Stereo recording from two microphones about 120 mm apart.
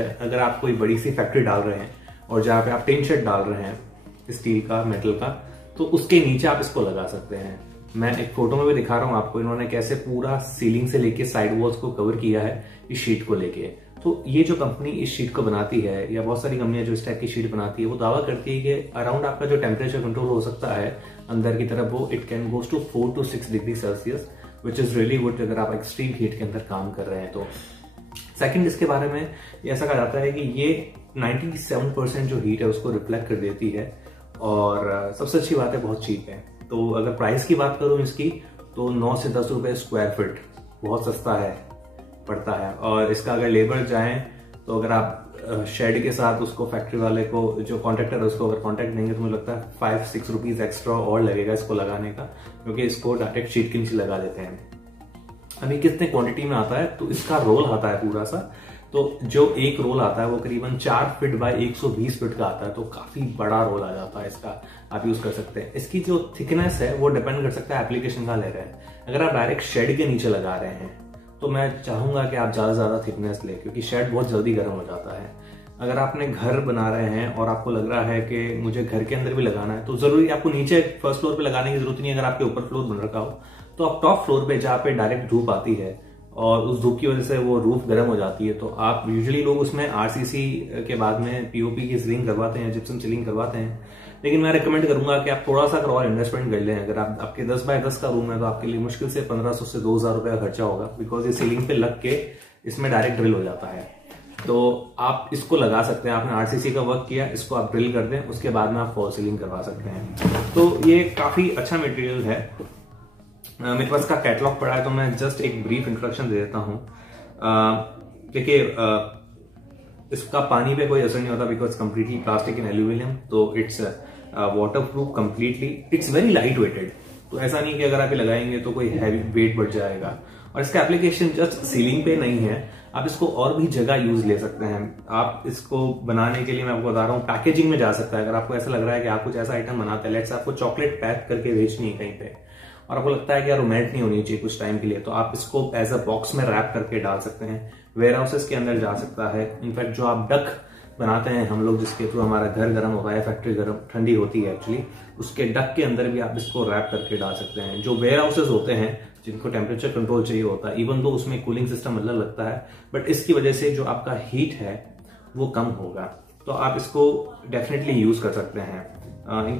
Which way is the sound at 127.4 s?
20° right (ahead or behind).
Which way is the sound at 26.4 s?
5° right (ahead or behind).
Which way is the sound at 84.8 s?
15° right (ahead or behind).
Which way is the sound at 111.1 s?
15° right (ahead or behind).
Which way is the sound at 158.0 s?
15° right (ahead or behind).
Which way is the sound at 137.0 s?
15° right (ahead or behind).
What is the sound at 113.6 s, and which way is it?
Speech, 15° right (ahead or behind).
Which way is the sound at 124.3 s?
15° right (ahead or behind).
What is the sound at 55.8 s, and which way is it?
Speech, 15° right (ahead or behind).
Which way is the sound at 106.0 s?
15° right (ahead or behind).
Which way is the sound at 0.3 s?
20° right (ahead or behind).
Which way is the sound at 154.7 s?
15° right (ahead or behind).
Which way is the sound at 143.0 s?
15° right (ahead or behind).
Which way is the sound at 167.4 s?
15° right (ahead or behind).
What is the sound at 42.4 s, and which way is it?
Speech, 10° right (ahead or behind).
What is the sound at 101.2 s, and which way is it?
Speech, 15° right (ahead or behind).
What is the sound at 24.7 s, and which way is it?
Speech, 20° right (ahead or behind).